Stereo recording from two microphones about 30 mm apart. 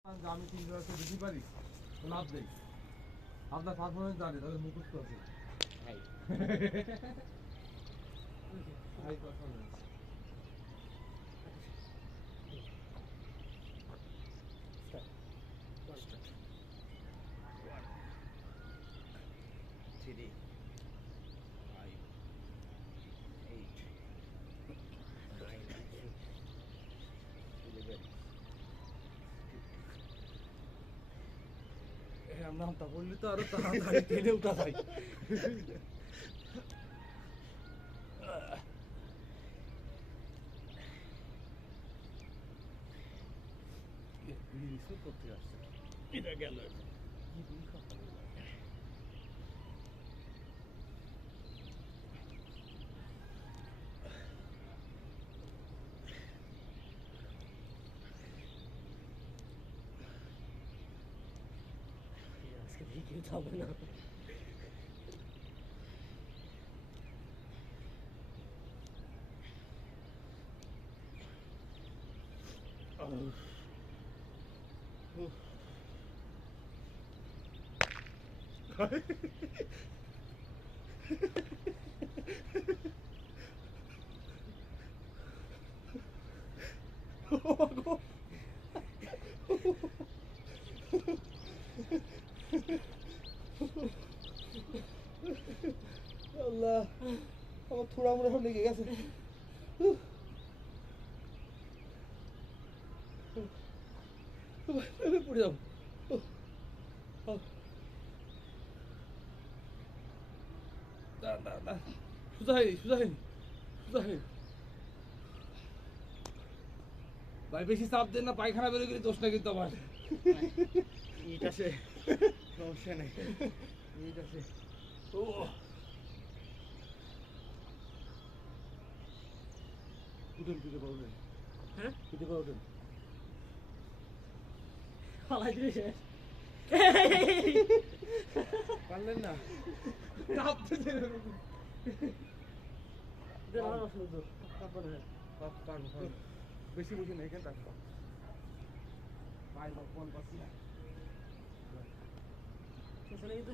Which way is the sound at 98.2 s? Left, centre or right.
Centre.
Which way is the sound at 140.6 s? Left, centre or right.
Centre.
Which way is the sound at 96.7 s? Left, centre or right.
Left.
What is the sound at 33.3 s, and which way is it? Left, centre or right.
Speech, centre.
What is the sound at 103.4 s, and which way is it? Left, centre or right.
Bird, centre.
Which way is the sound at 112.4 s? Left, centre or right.
Centre.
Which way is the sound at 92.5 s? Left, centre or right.
Right.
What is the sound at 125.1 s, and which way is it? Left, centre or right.
Speech, left.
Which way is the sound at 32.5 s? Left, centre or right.
Centre.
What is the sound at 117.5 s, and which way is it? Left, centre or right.
A man's voice, centre.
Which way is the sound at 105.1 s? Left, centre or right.
Left.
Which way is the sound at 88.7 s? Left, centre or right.
Centre.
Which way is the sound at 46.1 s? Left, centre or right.
Centre.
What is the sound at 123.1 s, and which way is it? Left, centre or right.
A man's voice, centre.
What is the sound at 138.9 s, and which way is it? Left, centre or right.
Speech, centre.